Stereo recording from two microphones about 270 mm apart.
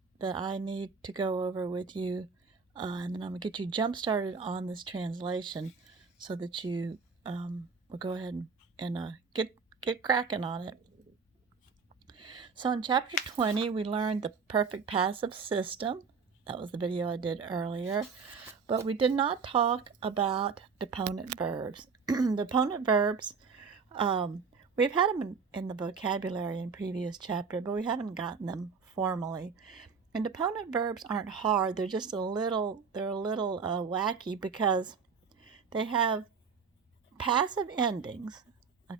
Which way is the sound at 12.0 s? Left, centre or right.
Centre.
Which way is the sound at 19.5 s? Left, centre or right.
Centre.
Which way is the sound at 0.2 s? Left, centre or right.
Centre.